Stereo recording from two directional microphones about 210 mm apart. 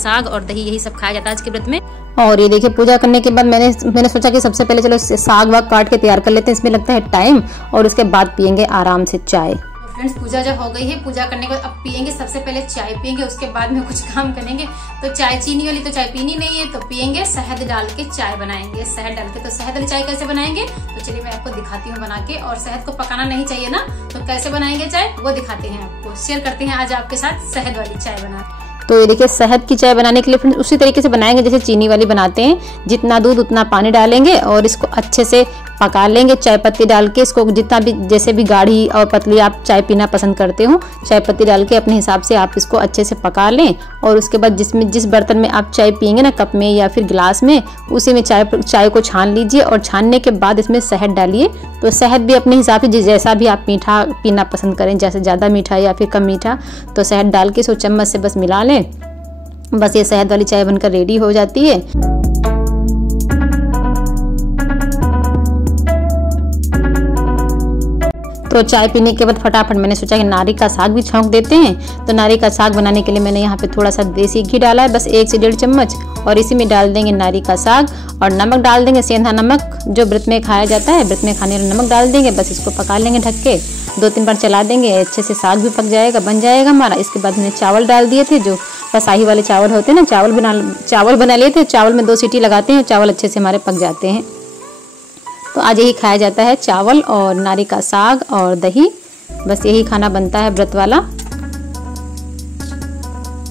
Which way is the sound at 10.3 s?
Centre (ahead or behind).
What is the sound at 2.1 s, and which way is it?
A woman's voice, 20° left (ahead or behind).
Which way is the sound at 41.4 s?
Centre (ahead or behind).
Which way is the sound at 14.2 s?
5° right (ahead or behind).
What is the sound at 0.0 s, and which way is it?
A woman's voice, centre (ahead or behind).